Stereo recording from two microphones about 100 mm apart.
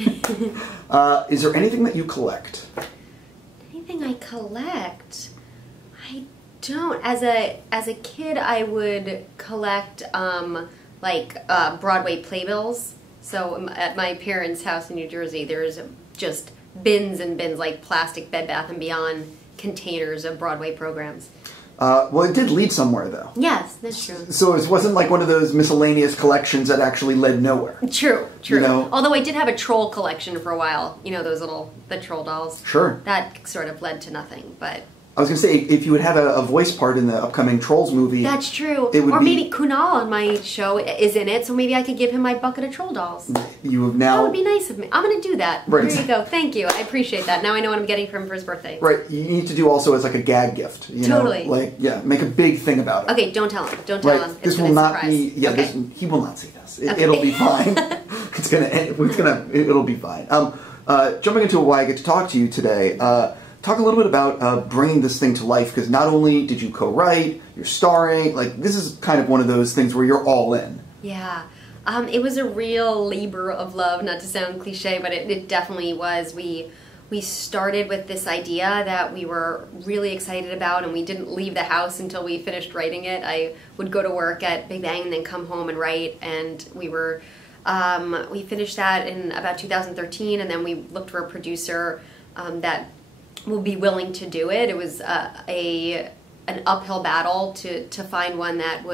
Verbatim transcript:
uh, is there anything that you collect? Anything I collect? I don't. As a as a kid, I would collect um, like uh, Broadway playbills. So at my parents' house in New Jersey, there's just bins and bins, like plastic Bed Bath and Beyond containers of Broadway programs. Uh, well, it did lead somewhere, though. Yes, that's true. So it wasn't like one of those miscellaneous collections that actually led nowhere. True, true. You know? Although I did have a troll collection for a while. You know, those little, the troll dolls. Sure. That sort of led to nothing, but... I was going to say, if you would have a, a voice part in the upcoming Trolls movie... That's true. It would or be, maybe Kunal on my show is in it, so maybe I could give him my bucket of troll dolls. You have now... That would be nice of me. I'm going to do that. Right. There you go. Thank you. I appreciate that. Now I know what I'm getting for him for his birthday. Right. You need to do also as like a gag gift. You totally. Know? Like, yeah, make a big thing about it. Okay, don't tell him. Don't tell right. him. It's this will not surprise. be... Yeah, okay. this, he will not see this. It, okay. It'll be fine. it's going to... It's gonna. It'll be fine. Um, uh, jumping into why I get to talk to you today... Uh, Talk a little bit about uh, bringing this thing to life, because not only did you co-write, you're starring, like, this is kind of one of those things where you're all in. Yeah. Um, it was a real labor of love, not to sound cliche, but it, it definitely was. We, we started with this idea that we were really excited about, and we didn't leave the house until we finished writing it. I would go to work at Big Bang and then come home and write, and we were, um, we finished that in about two thousand thirteen, and then we looked for a producer um, that will be willing to do it. It was uh, a an uphill battle to to find one that would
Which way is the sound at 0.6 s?
30° left (ahead or behind).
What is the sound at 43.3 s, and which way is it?
Speech, 30° left (ahead or behind).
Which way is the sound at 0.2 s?
30° left (ahead or behind).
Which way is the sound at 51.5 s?
30° left (ahead or behind).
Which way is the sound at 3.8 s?
Centre (ahead or behind).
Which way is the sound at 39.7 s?
Centre (ahead or behind).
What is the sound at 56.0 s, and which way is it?
Speech, 35° left (ahead or behind).